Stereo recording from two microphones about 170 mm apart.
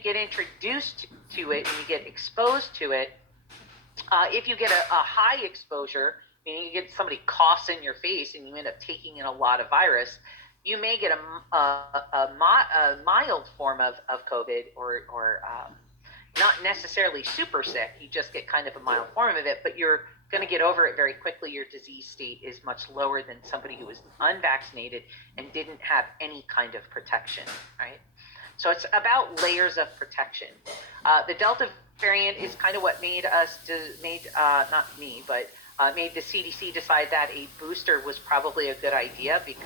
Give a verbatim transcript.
get introduced to it and you get exposed to it, uh, if you get a, a high exposure, meaning you get somebody coughs in your face and you end up taking in a lot of virus, you may get a, a, a, a mild form of, of COVID or, or um, not necessarily super sick. You just get kind of a mild form of it, but you're going to get over it very quickly. Your disease state is much lower than somebody who was unvaccinated and didn't have any kind of protection, right? So it's about layers of protection. Uh, the Delta variant is kind of what made us, made uh, not me, but uh, made the C D C decide that a booster was probably a good idea because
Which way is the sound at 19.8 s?
20° right (ahead or behind).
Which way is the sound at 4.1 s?
15° right (ahead or behind).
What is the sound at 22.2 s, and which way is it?
Speech, 15° right (ahead or behind).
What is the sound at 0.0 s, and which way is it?
A woman's voice, 15° right (ahead or behind).